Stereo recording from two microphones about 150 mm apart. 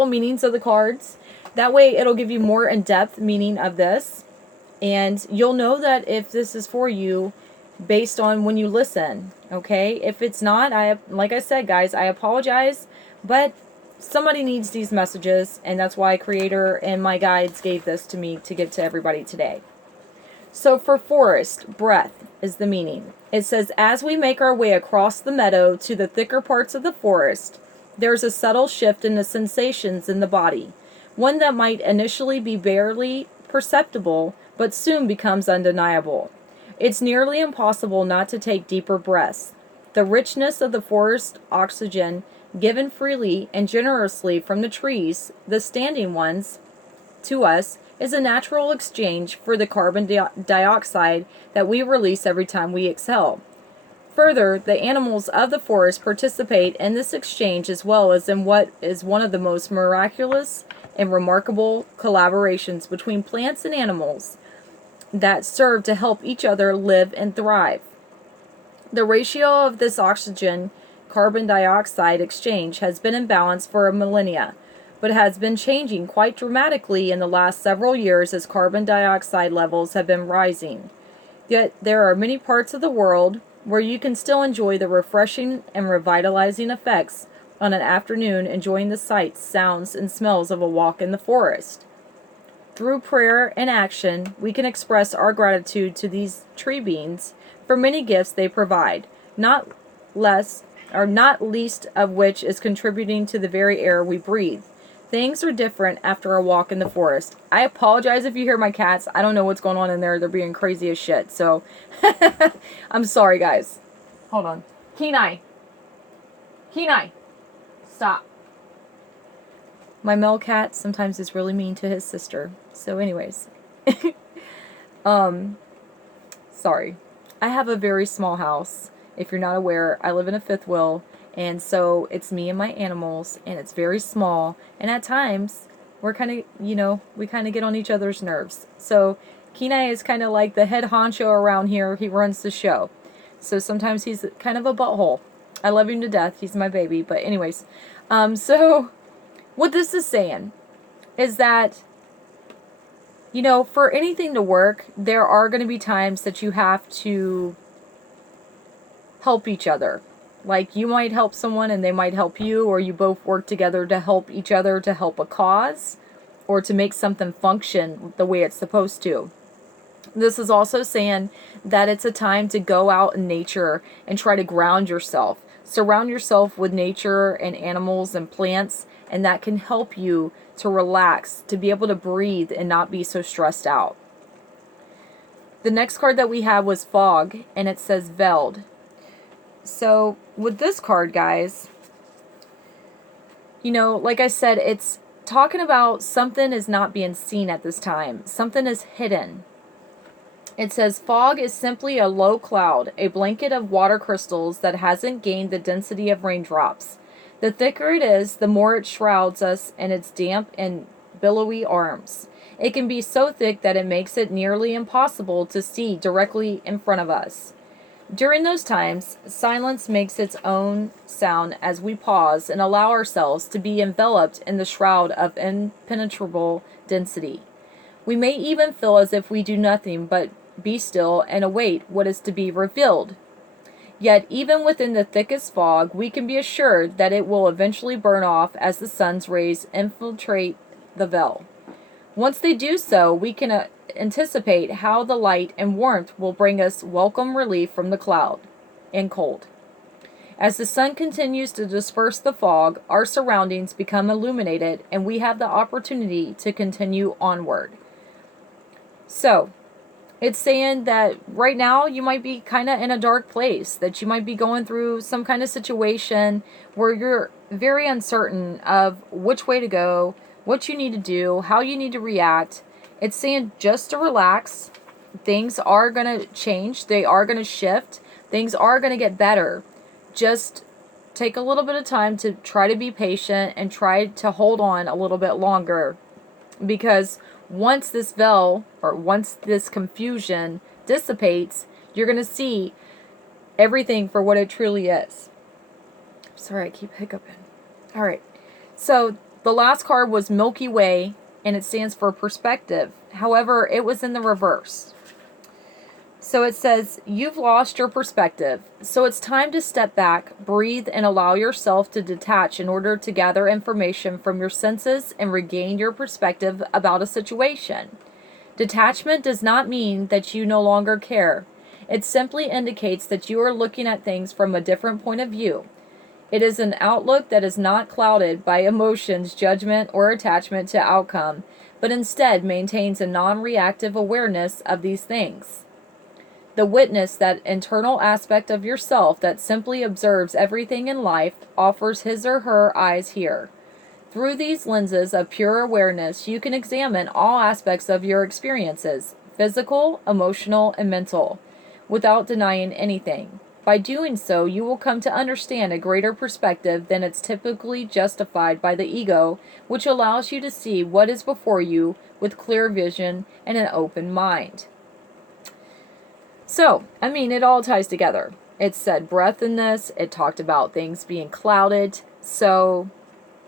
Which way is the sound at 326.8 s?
40° right (ahead or behind).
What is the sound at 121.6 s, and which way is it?
Speech, 45° right (ahead or behind).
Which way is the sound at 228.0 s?
40° right (ahead or behind).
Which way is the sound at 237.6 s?
40° right (ahead or behind).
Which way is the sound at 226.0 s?
10° right (ahead or behind).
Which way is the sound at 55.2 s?
45° right (ahead or behind).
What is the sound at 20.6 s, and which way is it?
Speech, 50° right (ahead or behind).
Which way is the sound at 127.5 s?
45° right (ahead or behind).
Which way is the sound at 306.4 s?
35° right (ahead or behind).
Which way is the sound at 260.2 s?
40° right (ahead or behind).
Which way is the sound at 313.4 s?
5° right (ahead or behind).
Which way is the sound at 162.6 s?
10° right (ahead or behind).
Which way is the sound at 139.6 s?
45° right (ahead or behind).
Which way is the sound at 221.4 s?
40° right (ahead or behind).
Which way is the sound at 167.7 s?
45° right (ahead or behind).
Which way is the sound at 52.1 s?
45° right (ahead or behind).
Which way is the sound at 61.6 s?
50° right (ahead or behind).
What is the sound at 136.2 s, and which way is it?
Speech, 45° right (ahead or behind).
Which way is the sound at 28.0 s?
45° right (ahead or behind).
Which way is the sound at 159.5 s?
40° right (ahead or behind).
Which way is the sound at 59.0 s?
50° right (ahead or behind).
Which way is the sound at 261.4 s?
25° left (ahead or behind).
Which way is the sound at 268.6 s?
25° left (ahead or behind).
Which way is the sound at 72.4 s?
45° right (ahead or behind).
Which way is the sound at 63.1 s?
15° right (ahead or behind).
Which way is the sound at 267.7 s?
5° right (ahead or behind).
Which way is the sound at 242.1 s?
40° right (ahead or behind).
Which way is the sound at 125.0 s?
45° right (ahead or behind).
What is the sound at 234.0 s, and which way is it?
A woman's voice, 40° right (ahead or behind).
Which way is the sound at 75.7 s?
50° right (ahead or behind).